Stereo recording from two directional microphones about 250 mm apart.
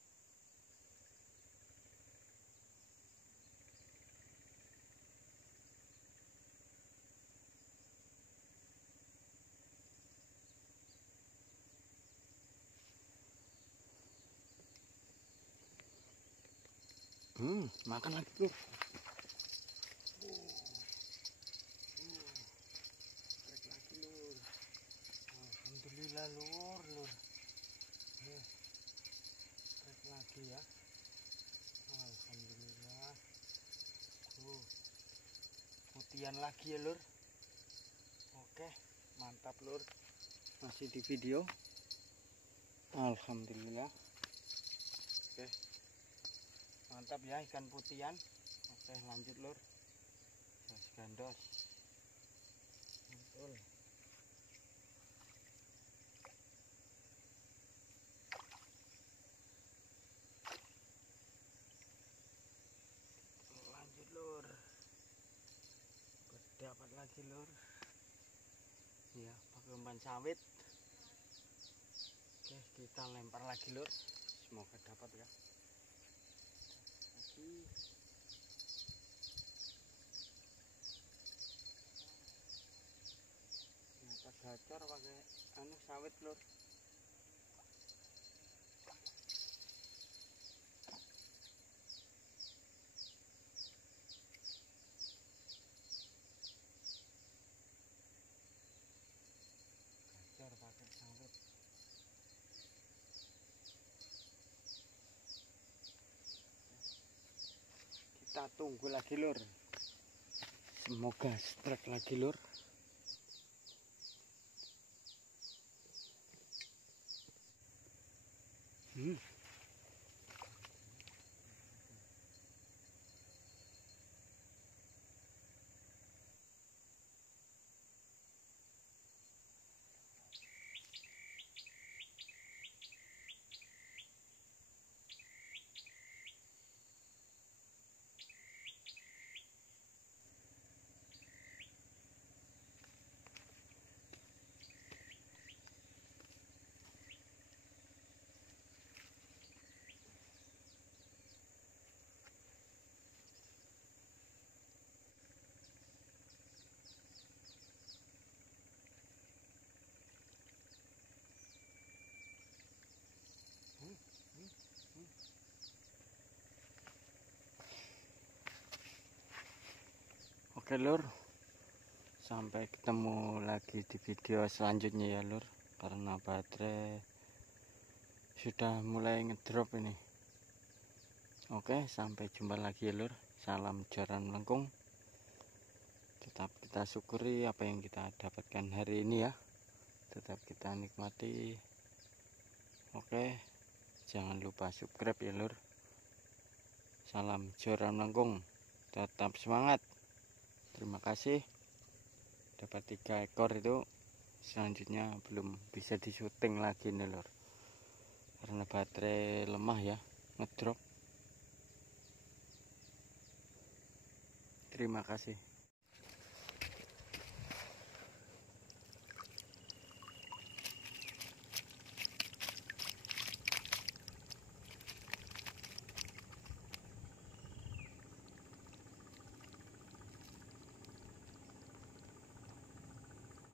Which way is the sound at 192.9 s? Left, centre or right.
Right.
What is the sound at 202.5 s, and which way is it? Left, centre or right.
Speech, right.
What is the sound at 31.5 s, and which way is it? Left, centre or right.
Rattle, centre.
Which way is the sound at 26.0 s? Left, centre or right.
Centre.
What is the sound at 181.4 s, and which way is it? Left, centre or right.
Speech, centre.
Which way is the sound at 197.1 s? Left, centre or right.
Right.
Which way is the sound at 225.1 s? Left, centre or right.
Centre.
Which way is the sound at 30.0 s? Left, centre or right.
Centre.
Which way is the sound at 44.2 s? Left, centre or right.
Centre.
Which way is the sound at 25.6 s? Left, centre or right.
Centre.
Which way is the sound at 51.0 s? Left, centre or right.
Centre.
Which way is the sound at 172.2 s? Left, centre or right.
Right.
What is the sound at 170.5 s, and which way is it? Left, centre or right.
Speech, centre.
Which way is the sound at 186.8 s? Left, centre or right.
Centre.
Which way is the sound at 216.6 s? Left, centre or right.
Left.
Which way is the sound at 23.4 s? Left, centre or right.
Centre.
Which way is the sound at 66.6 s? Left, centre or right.
Centre.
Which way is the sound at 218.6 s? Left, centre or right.
Centre.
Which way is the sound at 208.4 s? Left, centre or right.
Right.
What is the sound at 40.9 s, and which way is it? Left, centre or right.
Speech, right.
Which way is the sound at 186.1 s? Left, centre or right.
Centre.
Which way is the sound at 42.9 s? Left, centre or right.
Right.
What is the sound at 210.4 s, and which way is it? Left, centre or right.
Speech, right.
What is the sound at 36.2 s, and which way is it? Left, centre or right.
Speech, centre.